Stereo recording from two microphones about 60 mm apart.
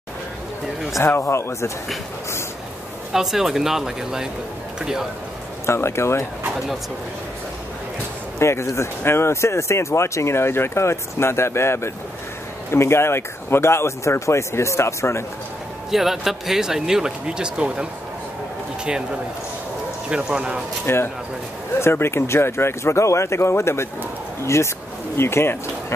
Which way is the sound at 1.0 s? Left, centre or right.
Left.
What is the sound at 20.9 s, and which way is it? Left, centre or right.
Speech, left.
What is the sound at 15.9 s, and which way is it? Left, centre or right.
Speech, centre.